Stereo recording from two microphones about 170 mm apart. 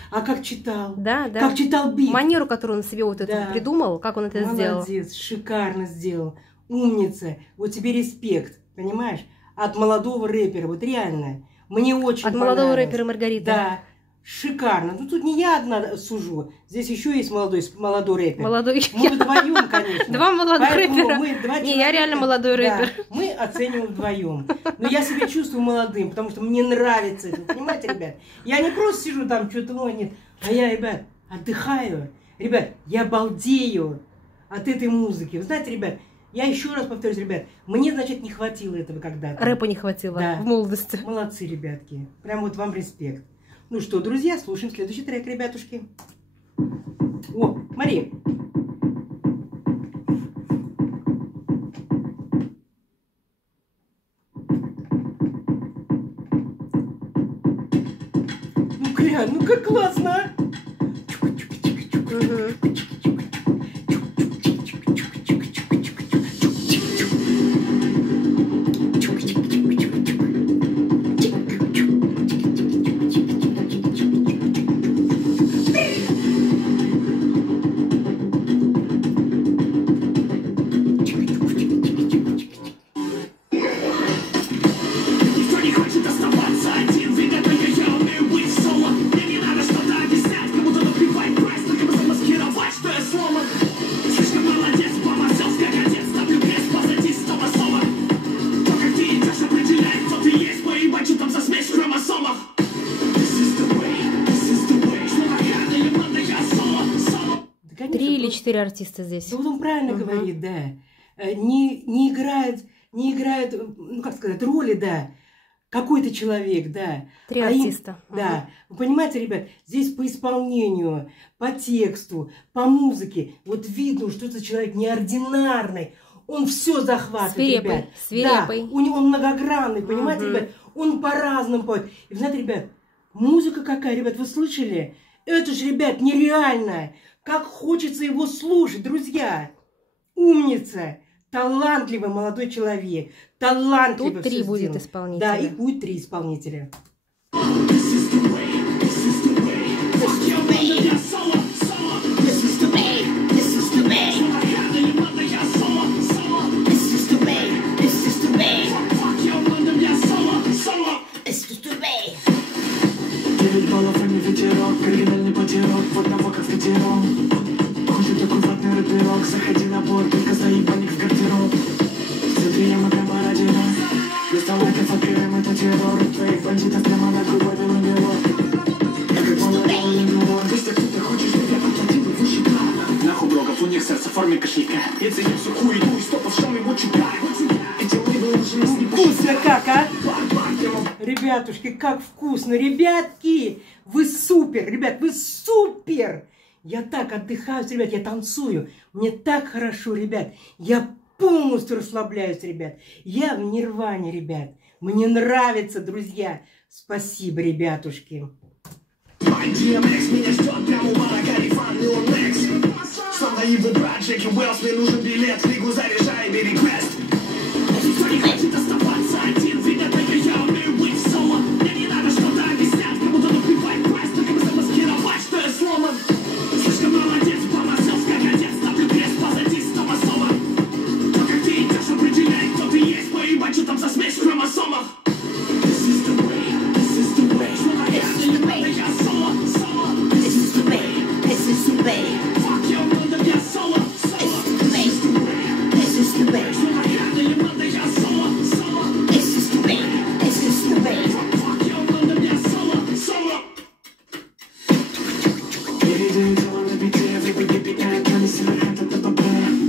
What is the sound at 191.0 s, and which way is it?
Speech, 5° right (ahead or behind).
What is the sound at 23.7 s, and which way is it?
A woman's voice, 5° left (ahead or behind).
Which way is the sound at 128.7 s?
10° right (ahead or behind).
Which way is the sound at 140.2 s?
5° right (ahead or behind).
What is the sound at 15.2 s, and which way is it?
A woman's voice, 5° right (ahead or behind).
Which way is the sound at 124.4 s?
5° right (ahead or behind).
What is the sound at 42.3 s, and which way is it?
A woman's voice, 5° right (ahead or behind).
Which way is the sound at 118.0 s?
Centre (ahead or behind).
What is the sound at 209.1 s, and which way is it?
Speech, 35° left (ahead or behind).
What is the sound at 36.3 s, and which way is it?
A woman's voice, 5° right (ahead or behind).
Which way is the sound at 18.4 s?
10° left (ahead or behind).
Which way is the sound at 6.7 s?
Centre (ahead or behind).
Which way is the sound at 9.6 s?
Centre (ahead or behind).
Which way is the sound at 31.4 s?
5° right (ahead or behind).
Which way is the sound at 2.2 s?
15° left (ahead or behind).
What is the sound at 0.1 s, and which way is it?
A woman's voice, centre (ahead or behind).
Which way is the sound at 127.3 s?
25° left (ahead or behind).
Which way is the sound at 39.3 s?
15° left (ahead or behind).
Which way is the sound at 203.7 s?
5° right (ahead or behind).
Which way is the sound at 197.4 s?
5° right (ahead or behind).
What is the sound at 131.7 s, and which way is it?
A woman's voice, 5° right (ahead or behind).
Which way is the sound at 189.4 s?
10° right (ahead or behind).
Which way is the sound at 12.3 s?
10° left (ahead or behind).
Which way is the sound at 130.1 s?
10° left (ahead or behind).